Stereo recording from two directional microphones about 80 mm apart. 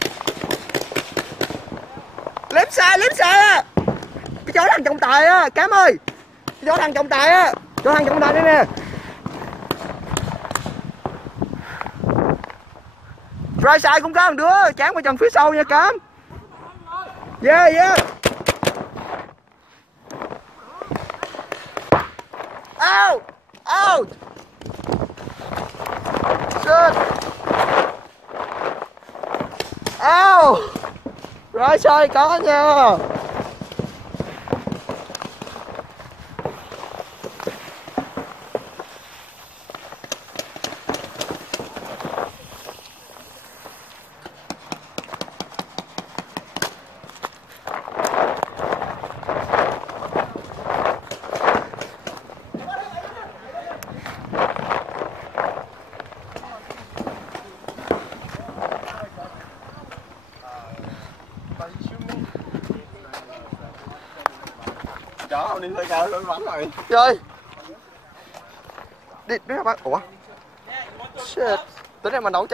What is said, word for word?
Liếm xe, liếm xe á. Cái chỗ thằng trọng tài á, Cám ơi. Cái chỗ thằng trọng tài á. Chỗ thằng trọng tài đây nè. Right side cũng có một đứa, chán qua chân phía sau nha Cám. Yeah, yeah. Out, out. Shit. Out. Right side có nha. Đó, đi hơi cao lên bắn rồi. Chơi. Đi, đi ra bác. Ủa? Shit. Tính ra mà nấu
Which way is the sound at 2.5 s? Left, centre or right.
Centre.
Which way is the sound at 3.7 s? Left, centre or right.
Left.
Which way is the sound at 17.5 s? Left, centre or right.
Centre.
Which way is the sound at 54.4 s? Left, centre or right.
Left.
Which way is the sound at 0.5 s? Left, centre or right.
Right.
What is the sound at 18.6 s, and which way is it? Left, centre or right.
Gunshot, centre.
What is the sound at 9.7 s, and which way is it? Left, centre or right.
Run, right.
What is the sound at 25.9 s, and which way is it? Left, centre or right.
Clip-clop, left.